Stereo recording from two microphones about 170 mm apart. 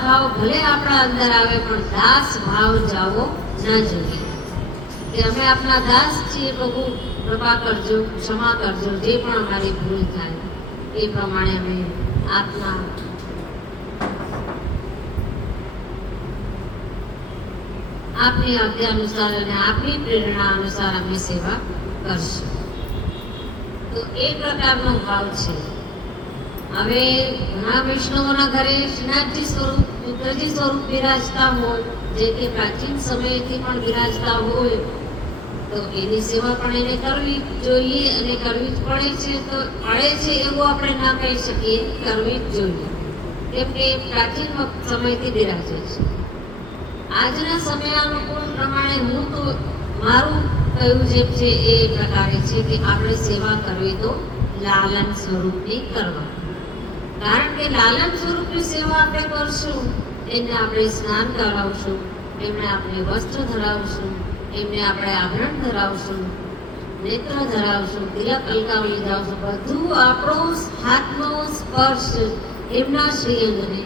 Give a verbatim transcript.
ભાવ ભલે આપણા અંદર આવે પણ દાસ ભાવ જાવો ના જોઈએ કે અમે આપણા દાસ છીએ, પ્રભુ કૃપા કરજો, ક્ષમા કરજો, જે પણ અમારી ભૂલ થાય એ પ્રમાણે અમે આપના આપની આજ્ઞા અનુસાર અને આપની પ્રેરણા અનુસાર અમે સેવા કરશું. તો એ પ્રકારનો ભાવ છે. હવે ઘણા વૈષ્ણવોના ઘરે શ્રીનાથજી સ્વરૂપ રુદ્રજી સ્વરૂપ બિરાજતા હોય, જે કે પ્રાચીન સમયથી પણ બિરાજતા હોય, તો એની સેવા પણ એને કરવી જોઈએ અને કરવી જ પડે છે. તો પડે છે એવું આપણે ના કહી શકીએ, કરવી જ જોઈએ, કેમ કે પ્રાચીન સમયથી બિરાજે છે. આજના સમયાનુકૂળ પ્રમાણે હું તો મારું કયું જે છે એ પ્રકારે છે કે આપણે સેવા કરવી તો લાલન સ્વરૂપની કરવા. કારણ કે લાલન સ્વરૂપની સેવા આપણે કરશું, એમને આપણે સ્નાન કરાવશું, એમને આપણે વસ્ત્ર ધરાવશું, એમને આપણે આભરણ ધરાવશું, નેત્ર ધરાવશું, તિલક અલકાવલી ધરાવશું. બધું આપણો હાથનો સ્પર્શ એમના શ્રી અંગને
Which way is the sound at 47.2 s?
25° left (ahead or behind).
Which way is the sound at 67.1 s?
25° left (ahead or behind).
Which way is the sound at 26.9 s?
25° left (ahead or behind).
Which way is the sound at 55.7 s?
25° left (ahead or behind).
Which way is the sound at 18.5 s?
25° left (ahead or behind).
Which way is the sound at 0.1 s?
25° left (ahead or behind).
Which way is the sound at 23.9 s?
25° left (ahead or behind).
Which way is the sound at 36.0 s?
25° left (ahead or behind).